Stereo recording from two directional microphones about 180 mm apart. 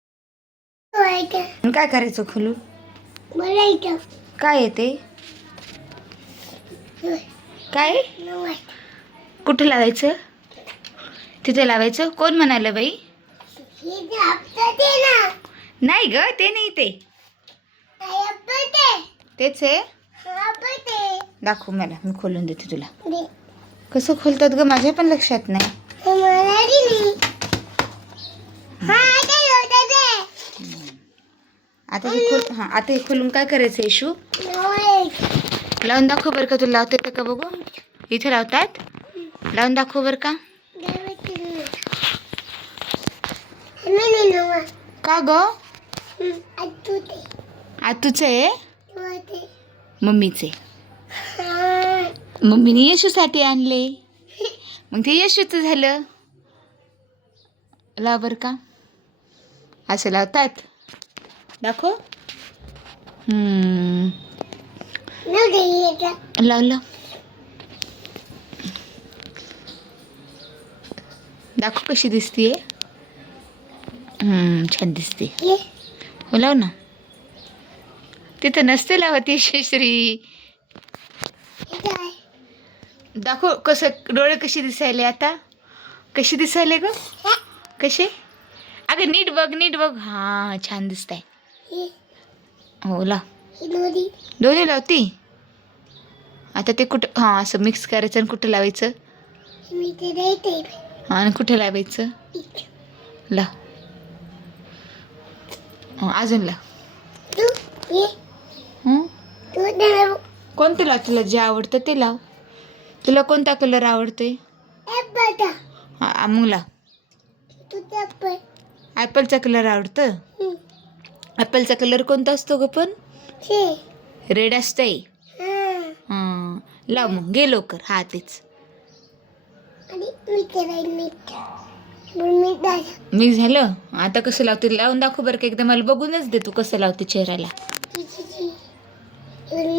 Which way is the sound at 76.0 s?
5° right (ahead or behind).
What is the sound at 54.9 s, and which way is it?
A woman's voice, 50° right (ahead or behind).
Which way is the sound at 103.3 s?
30° right (ahead or behind).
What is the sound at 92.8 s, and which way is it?
Speech, 10° right (ahead or behind).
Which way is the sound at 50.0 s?
45° right (ahead or behind).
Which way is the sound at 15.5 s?
10° right (ahead or behind).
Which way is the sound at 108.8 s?
55° right (ahead or behind).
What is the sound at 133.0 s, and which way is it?
Speech, 40° right (ahead or behind).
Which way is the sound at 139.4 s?
25° left (ahead or behind).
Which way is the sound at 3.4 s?
Centre (ahead or behind).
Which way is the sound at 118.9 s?
60° right (ahead or behind).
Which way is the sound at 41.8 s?
20° left (ahead or behind).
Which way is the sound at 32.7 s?
15° right (ahead or behind).